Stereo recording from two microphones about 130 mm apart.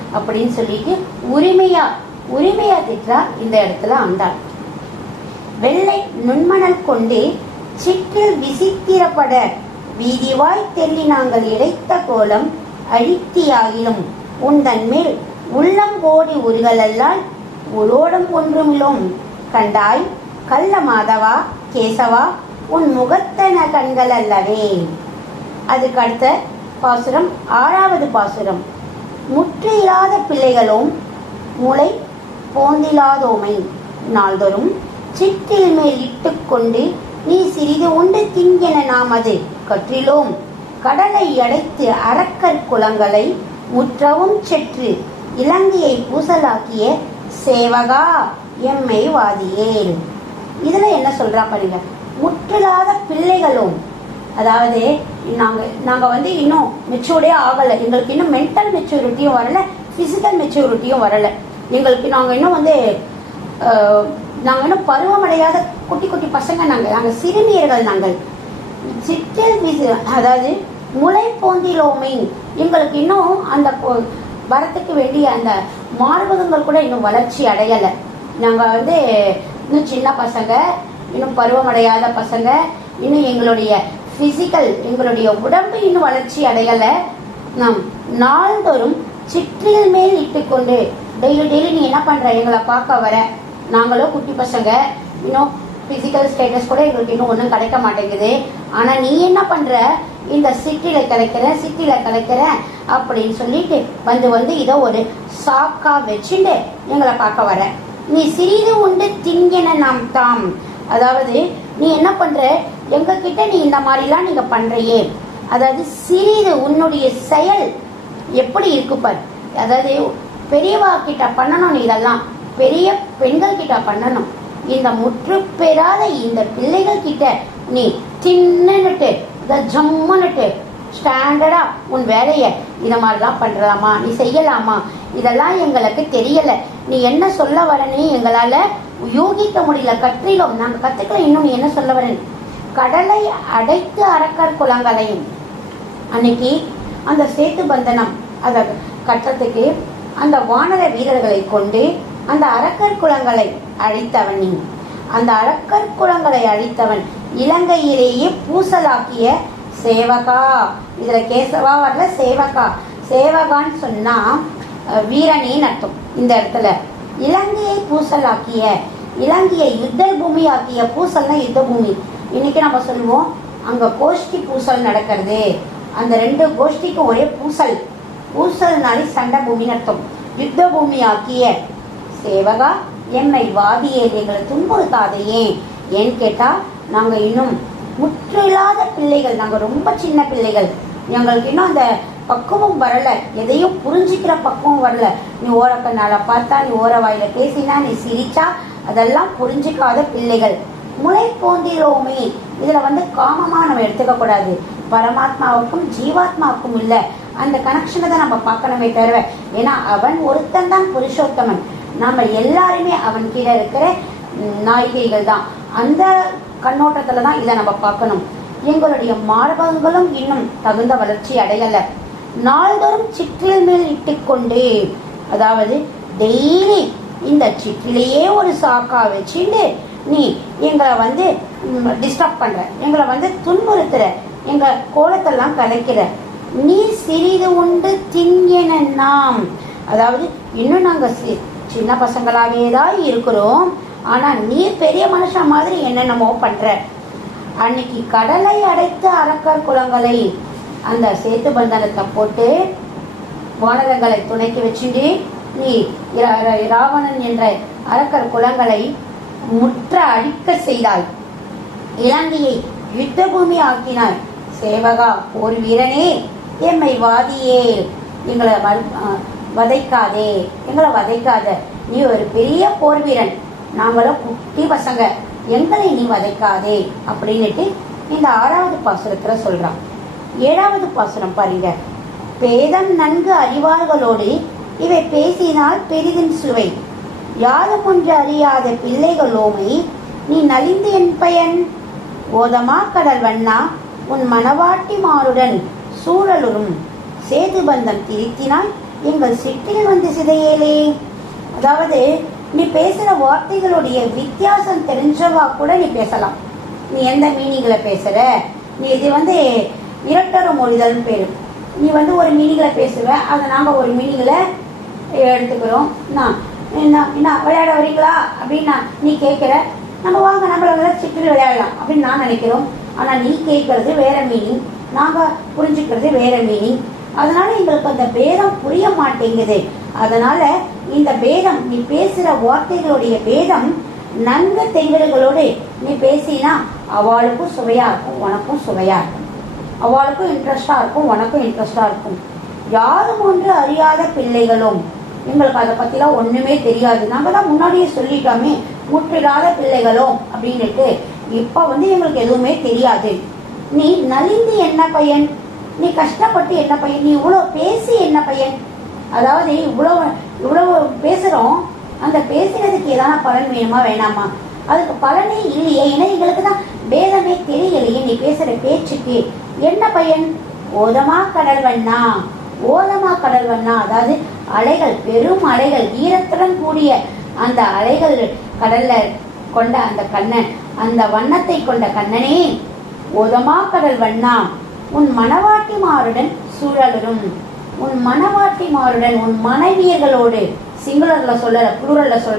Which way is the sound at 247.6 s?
30° right (ahead or behind).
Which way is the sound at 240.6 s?
30° right (ahead or behind).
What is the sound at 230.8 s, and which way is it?
A woman's voice, 30° right (ahead or behind).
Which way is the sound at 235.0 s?
35° right (ahead or behind).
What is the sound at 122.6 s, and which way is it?
A woman's voice, 30° right (ahead or behind).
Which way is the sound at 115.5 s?
30° right (ahead or behind).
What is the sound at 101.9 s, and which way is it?
A woman's voice, 30° right (ahead or behind).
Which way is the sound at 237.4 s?
30° right (ahead or behind).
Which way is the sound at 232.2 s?
30° right (ahead or behind).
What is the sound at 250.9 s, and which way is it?
A woman's voice, 30° right (ahead or behind).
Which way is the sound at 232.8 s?
30° right (ahead or behind).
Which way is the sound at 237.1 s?
30° right (ahead or behind).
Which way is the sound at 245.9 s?
30° right (ahead or behind).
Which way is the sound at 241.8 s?
30° right (ahead or behind).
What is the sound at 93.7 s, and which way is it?
A woman's voice, 30° right (ahead or behind).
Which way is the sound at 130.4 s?
30° right (ahead or behind).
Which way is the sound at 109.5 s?
30° right (ahead or behind).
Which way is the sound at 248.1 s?
30° right (ahead or behind).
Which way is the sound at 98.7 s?
30° right (ahead or behind).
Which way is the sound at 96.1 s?
30° right (ahead or behind).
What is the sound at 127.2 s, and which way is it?
A woman's voice, 30° right (ahead or behind).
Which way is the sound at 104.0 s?
30° right (ahead or behind).